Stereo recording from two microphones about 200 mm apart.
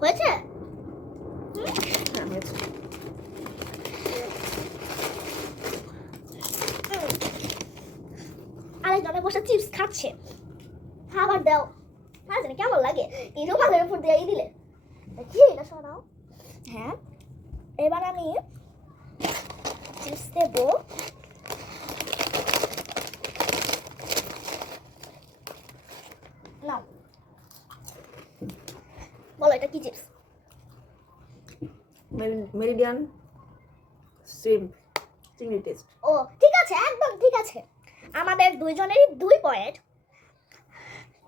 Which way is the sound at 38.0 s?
5° right (ahead or behind).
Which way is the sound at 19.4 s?
20° right (ahead or behind).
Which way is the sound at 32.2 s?
20° left (ahead or behind).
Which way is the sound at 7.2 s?
25° right (ahead or behind).